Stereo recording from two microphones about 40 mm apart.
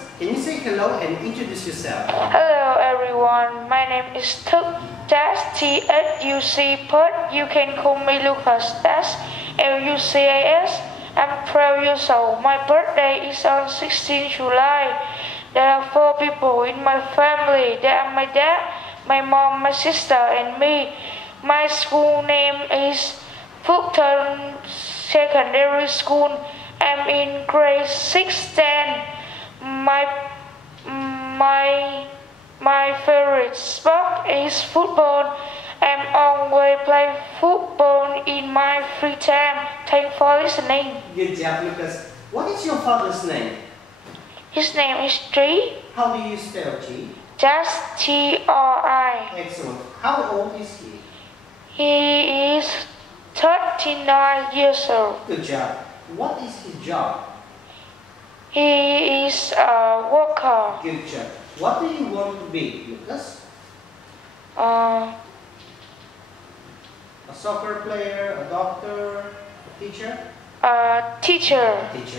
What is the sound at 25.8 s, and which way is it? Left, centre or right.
A woman's voice, right.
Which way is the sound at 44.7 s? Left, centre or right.
Right.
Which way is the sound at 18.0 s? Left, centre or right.
Right.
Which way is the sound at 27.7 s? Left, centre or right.
Right.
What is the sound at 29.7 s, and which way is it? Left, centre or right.
Music, right.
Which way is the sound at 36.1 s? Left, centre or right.
Right.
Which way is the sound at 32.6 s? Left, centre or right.
Right.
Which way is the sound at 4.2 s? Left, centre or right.
Right.